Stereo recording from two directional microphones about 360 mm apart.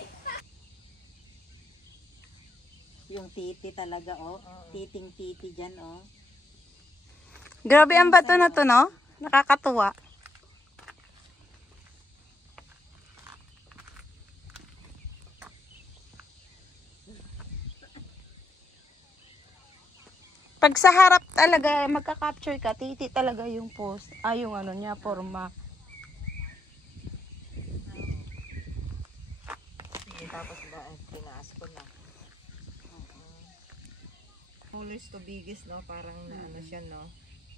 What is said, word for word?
Yung titi talaga, oh. Titing-titi dyan, oh. Grabe ang bato na to, no? Nakakatuwa. Pag sa harap talaga, magka-capture ka, titi talaga yung post. Ah, yung ano niya, forma. Tapos ba, tinaas ko na. Smallest to biggest, no? Parang na ano siya, no?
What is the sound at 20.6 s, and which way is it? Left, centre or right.
A woman's voice, centre.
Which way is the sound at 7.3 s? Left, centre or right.
Centre.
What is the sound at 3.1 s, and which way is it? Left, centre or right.
Speech, centre.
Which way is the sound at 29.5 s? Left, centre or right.
Centre.